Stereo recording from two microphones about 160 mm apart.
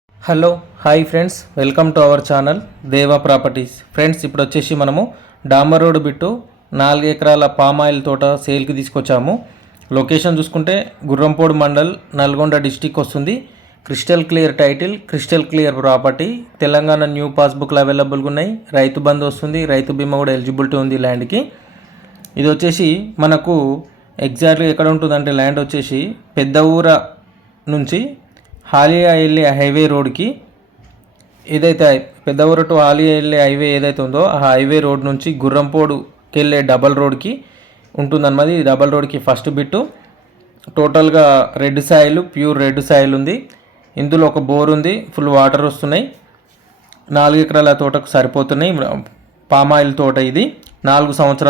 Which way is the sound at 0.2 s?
20° right (ahead or behind).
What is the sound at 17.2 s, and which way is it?
Speech, 20° right (ahead or behind).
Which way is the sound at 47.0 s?
25° right (ahead or behind).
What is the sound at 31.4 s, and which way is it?
Speech, 25° right (ahead or behind).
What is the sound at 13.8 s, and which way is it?
Speech, 20° right (ahead or behind).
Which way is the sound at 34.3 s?
25° right (ahead or behind).